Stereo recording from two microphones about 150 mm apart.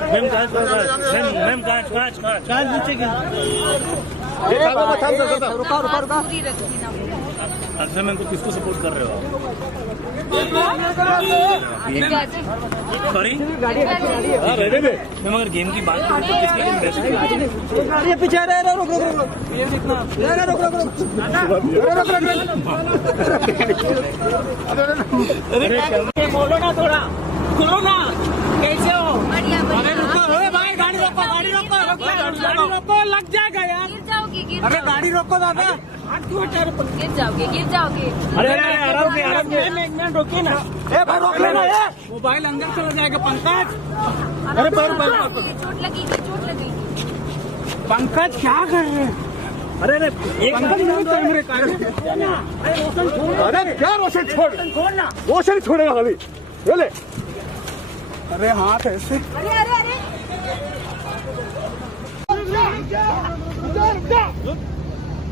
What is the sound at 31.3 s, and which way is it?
Vehicle, 45° right (ahead or behind).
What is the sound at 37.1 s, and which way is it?
Speech, 10° right (ahead or behind).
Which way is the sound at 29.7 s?
30° right (ahead or behind).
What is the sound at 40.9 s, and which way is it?
Speech, 40° right (ahead or behind).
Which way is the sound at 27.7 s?
35° right (ahead or behind).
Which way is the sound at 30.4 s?
40° right (ahead or behind).